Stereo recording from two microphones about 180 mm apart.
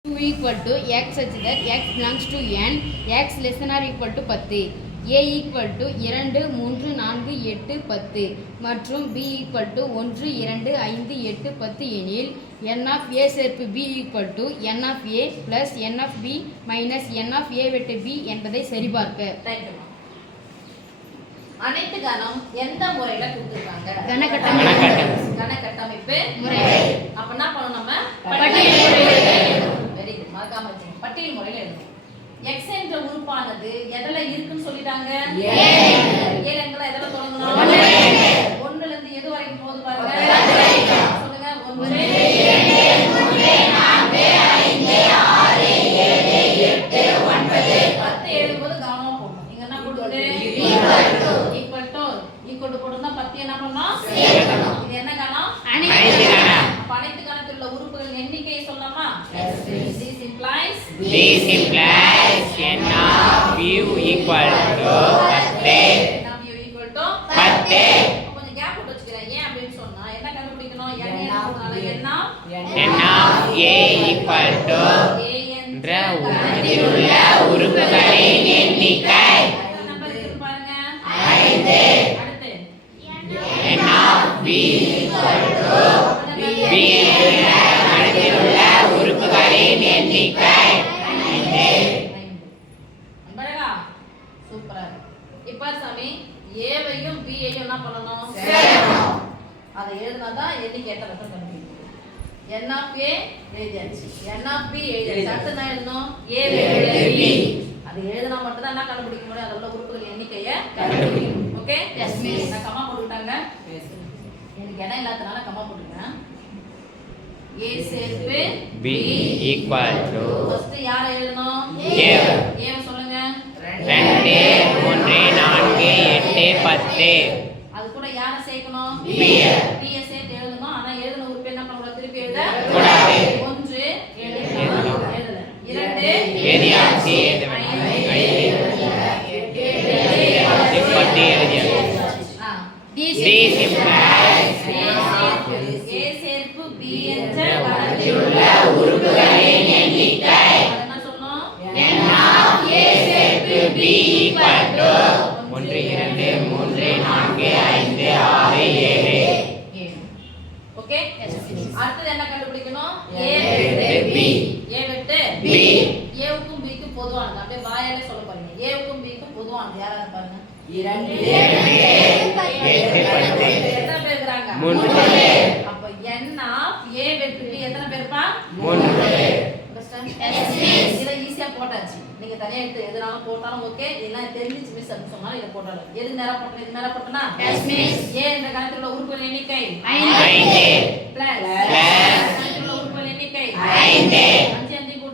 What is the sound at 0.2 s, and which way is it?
A woman's voice, 55° left (ahead or behind).